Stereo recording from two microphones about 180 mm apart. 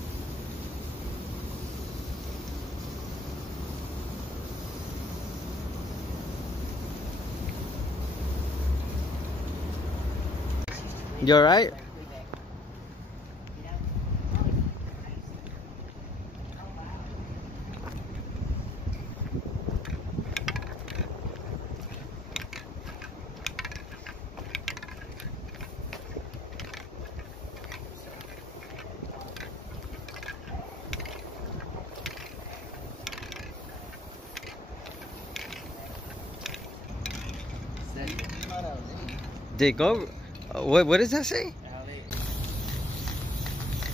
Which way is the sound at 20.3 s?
Centre (ahead or behind).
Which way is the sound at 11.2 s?
25° left (ahead or behind).